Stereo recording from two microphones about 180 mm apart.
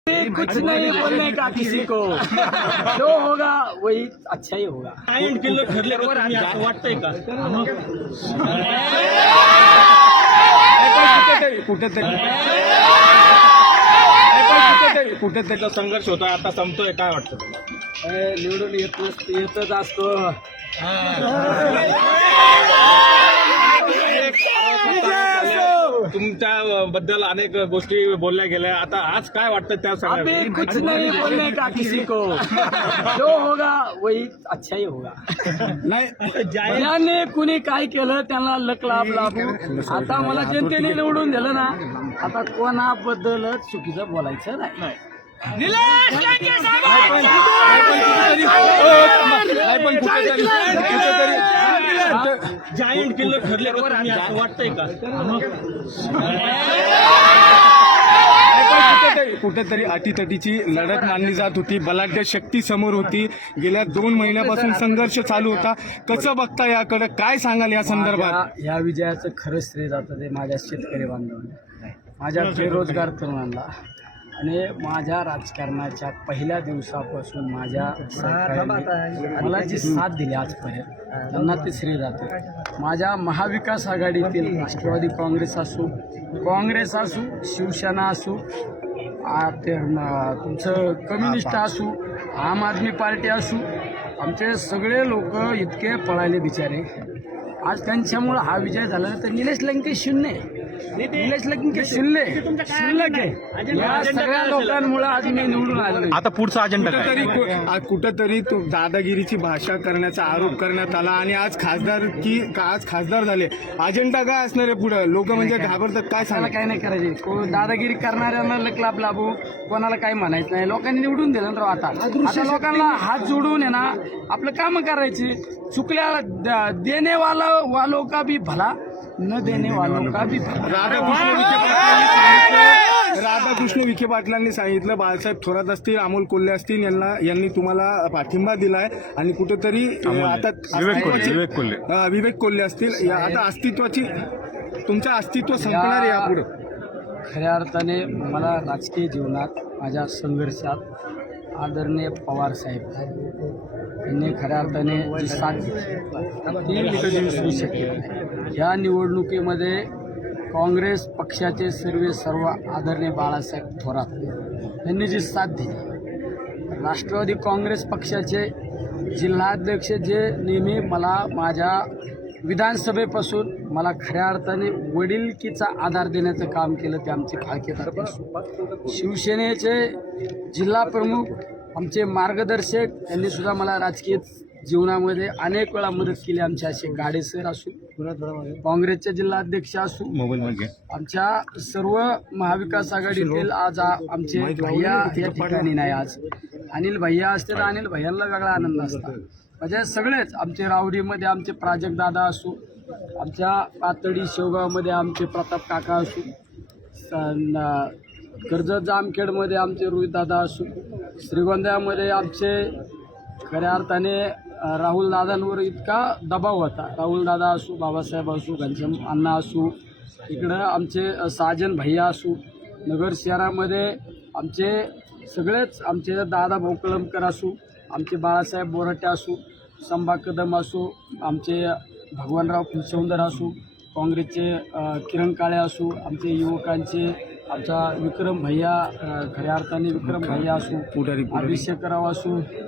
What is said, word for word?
कुछ नहीं बोलने का किसी को, जो होगा वही अच्छा ही होगा. कुठेतरी कुठेतरी संघर्ष होता, आता संपतोय, काय वाटतं तुम्हाला? निवडून येत नसतं, येतच असतो. तुमच्या बद्दल अनेक गोष्टी बोलल्या गेल्या, आता आज काय वाटतं त्या सगळ्या? कुछ नहीं बोलने का किसी को, जो होगा वही अच्छा ही होगा. नाही ज्याने कुणी काय केलं त्यांना लक लाभ लाभू. आता मला जनतेने निवडून दिलं ना, आता कोणाबद्दल चुकीचं बोलायचं नाही. जायंट किल्ले ठरले असं वाटतंय का? कुठेतरी अटीतटीची लढत मानली जात होती, बलाढ्य शक्ती समोर होती. गेल्या दोन महिन्यापासून संघर्ष चालू होता. कसं बघता याकडे, काय सांगाल या संदर्भात? या विजयाचं खरंच श्रेय जातं ते माझ्या शेतकरी बांधवांना, माझ्या बेरोजगार तरुणांना आणि माझ्या राजकारणाच्या पहिल्या दिवसापासून माझ्या सरकारने मला जी साथ दिली आजपर्यंत त्यांना ते श्रेय जातं. माझ्या महाविकास आघाडीतील राष्ट्रवादी काँग्रेस असो, काँग्रेस असो, शिवसेना असो, तुमचं कम्युनिस्ट असो, आम आदमी पार्टी असो, आमचे सगळे लोक इतके पळाले बिचारे. आज त्यांच्यामुळं हा विजय झाला. तर निलेश लंके शून्य, निलेश लंके शून्य शिल्लक आहे. या सगळ्या लोकांमुळे आज मी निवडून आलो. आता पुढचा अजेंडा कुठेतरी कुठेतरी तो दादागिरीची भाषा करण्याचा आरोप करण्यात आला आणि आज खासदार की आज खासदार झाले. अजेंडा काय असणार आहे पुढे? लोक म्हणजे घाबरतात. काय सांगा? काय नाही करायचे. दादागिरी करणाऱ्यांना लकलाप लाभू, कोणाला काही म्हणायचं नाही. लोकांनी निवडून दिलं ना आता आता लोकांना हात जोडून आहे ना आपलं काम करायचे. चुकल्या देणे वाला वालों का भी भला, न देने वालों का भी भला. राधाकृष्ण विखे पाटलांनी राधाकृष्ण विखे पाटलांनी सांगितलं, बाळासाहेब थोरात असतील, अमोल कोल्हे असतील, यांना यांनी तुम्हाला पाठिंबा दिलाय आणि कुठेतरी आता विवेक कोल्हे विवेक कोल्हे असतील, आता अस्तित्वाची तुमचं अस्तित्व संपणार आहे यापुढे. खऱ्या अर्थाने मला राजकीय जीवनात माझ्या संघर्षात आदरणीय पवार साहेब यांनी खऱ्या अर्थाने जी साथ ती मी कधी विसरू शकेल. या निवडणुकीमध्ये काँग्रेस पक्षाचे सर्व सर्व आदरणीय बाळासाहेब थोरात यांनी जी साथ दिली, राष्ट्रवादी काँग्रेस पक्षाचे जिल्हाध्यक्ष जे नेहमी मला माझ्या विधानसभेपासून मला खऱ्या अर्थाने वडिलकीचा आधार देण्याचं काम केलं ते आमचे फाळके तात्या. शिवसेनेचे जिल्हा प्रमुख आमचे मार्गदर्शक यांनी सुद्धा मला राजकीय जीवनामध्ये अनेक वेळा मदत केली. आमचे असे गाडे सर असू, काँग्रेसचे जिल्हाध्यक्ष असू, आमच्या सर्व महाविकास आघाडीतील आज आमचे भैया या ठिकाणी नाही. आज अनिल भैया असते तर अनिल भैयांना वेगळा आनंद असतो. म्हणजे सगळेच आमचे रावडीमध्ये आमचे प्राजक्त दादा असू, आमच्या पातळी शेवगावमध्ये आमचे प्रताप काका असू, कर्जत जामखेडमध्ये आमचे रोहित दादा असू, श्रीगोंद्यामध्ये आमचे खऱ्या अर्थाने राहुल दादांवर इतका दबाव होता. राहुल दादा असू, बाबासाहेब असू, घनश्याम अण्णा असू, इकडं आमचे साजन भैया असू, नगर शहरामध्ये आमचे सगळेच आमचे दादा भोकळमकर असू, आमचे बाळासाहेब बोराटे असू, संभा कदम असू, आमचे भगवानराव फुलसौंदर असू, काँग्रेसचे किरण काळे असू, आमचे युवकांचे आमचा विक्रम भैया खऱ्या अर्थाने विक्रम भैया असू, अभिषेकराव असू,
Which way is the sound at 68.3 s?
15° right (ahead or behind).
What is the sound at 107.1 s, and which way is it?
A man's voice, 55° left (ahead or behind).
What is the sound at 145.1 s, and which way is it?
A man's voice, 45° left (ahead or behind).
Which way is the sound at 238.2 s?
15° right (ahead or behind).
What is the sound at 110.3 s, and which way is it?
A man's voice, 55° left (ahead or behind).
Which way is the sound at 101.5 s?
15° right (ahead or behind).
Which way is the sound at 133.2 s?
45° left (ahead or behind).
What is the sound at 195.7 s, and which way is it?
Speech, 10° right (ahead or behind).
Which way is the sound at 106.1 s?
5° left (ahead or behind).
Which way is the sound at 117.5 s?
10° right (ahead or behind).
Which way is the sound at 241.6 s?
15° right (ahead or behind).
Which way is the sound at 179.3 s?
Centre (ahead or behind).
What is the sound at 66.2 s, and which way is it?
Speech, 40° left (ahead or behind).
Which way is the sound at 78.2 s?
55° left (ahead or behind).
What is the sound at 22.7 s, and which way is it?
Crowd, 30° right (ahead or behind).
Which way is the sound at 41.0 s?
10° right (ahead or behind).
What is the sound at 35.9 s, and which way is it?
A man's voice, 35° left (ahead or behind).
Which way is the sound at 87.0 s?
15° left (ahead or behind).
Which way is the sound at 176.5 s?
5° right (ahead or behind).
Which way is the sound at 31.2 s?
20° right (ahead or behind).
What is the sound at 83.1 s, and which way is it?
Speech, 5° right (ahead or behind).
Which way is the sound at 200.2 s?
10° right (ahead or behind).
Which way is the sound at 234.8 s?
5° right (ahead or behind).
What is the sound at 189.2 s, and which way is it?
Speech, 10° right (ahead or behind).